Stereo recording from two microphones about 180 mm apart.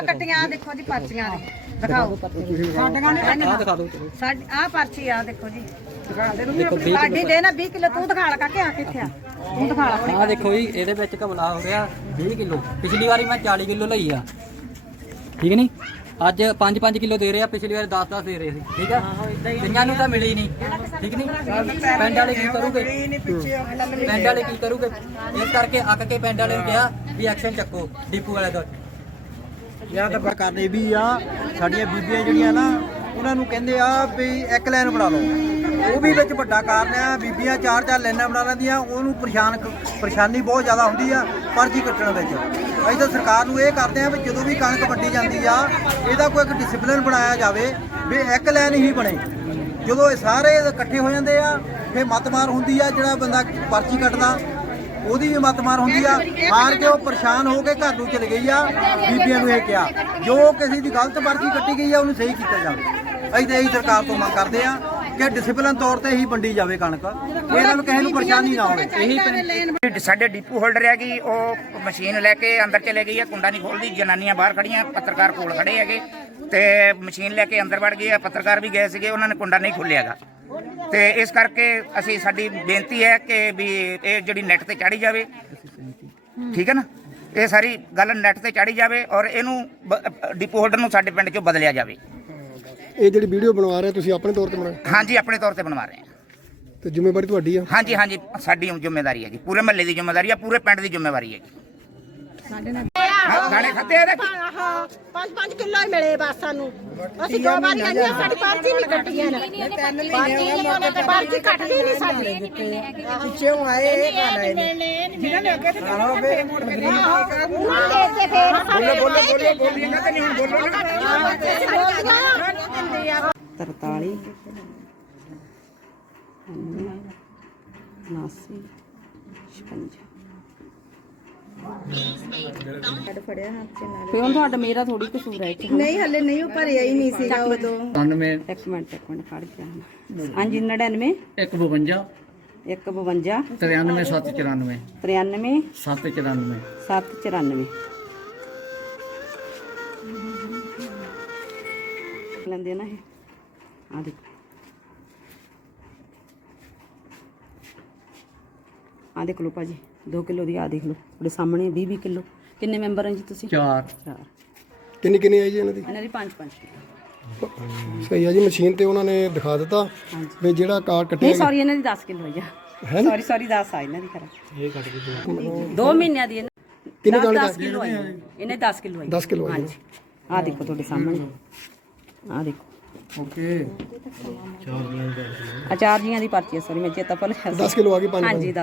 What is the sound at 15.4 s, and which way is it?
Speech, 25° right (ahead or behind).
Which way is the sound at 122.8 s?
15° left (ahead or behind).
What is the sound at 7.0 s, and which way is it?
Speech, 5° right (ahead or behind).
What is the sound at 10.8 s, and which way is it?
Speech, 25° right (ahead or behind).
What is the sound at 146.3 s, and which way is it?
Speech, 15° right (ahead or behind).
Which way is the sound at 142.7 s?
10° left (ahead or behind).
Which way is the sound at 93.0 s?
Centre (ahead or behind).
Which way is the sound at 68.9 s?
70° right (ahead or behind).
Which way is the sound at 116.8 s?
30° right (ahead or behind).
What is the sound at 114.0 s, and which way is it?
A woman's voice, 30° right (ahead or behind).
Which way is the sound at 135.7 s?
55° left (ahead or behind).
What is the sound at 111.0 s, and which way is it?
Speech, 10° right (ahead or behind).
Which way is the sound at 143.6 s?
90° right.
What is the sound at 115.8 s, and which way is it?
Speech, 15° left (ahead or behind).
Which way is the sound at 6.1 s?
65° right (ahead or behind).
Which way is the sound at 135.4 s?
10° left (ahead or behind).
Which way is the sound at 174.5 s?
35° right (ahead or behind).